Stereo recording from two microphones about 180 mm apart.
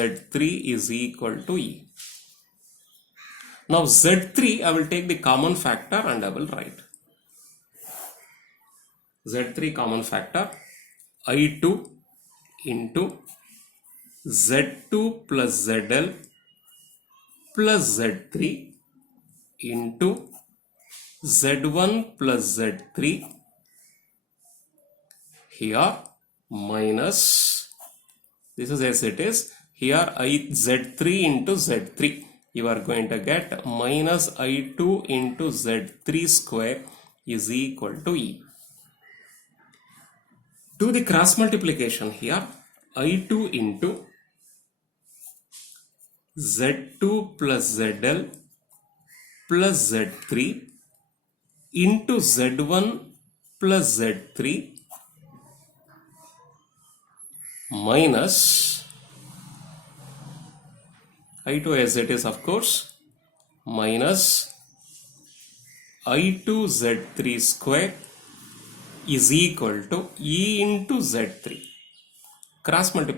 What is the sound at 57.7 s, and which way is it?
Speech, 35° left (ahead or behind).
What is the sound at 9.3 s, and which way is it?
Speech, 50° left (ahead or behind).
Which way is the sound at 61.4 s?
40° left (ahead or behind).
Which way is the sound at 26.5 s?
50° left (ahead or behind).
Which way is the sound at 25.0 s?
40° left (ahead or behind).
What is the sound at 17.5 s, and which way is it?
Speech, 50° left (ahead or behind).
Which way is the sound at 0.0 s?
45° left (ahead or behind).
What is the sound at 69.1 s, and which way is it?
Speech, 40° left (ahead or behind).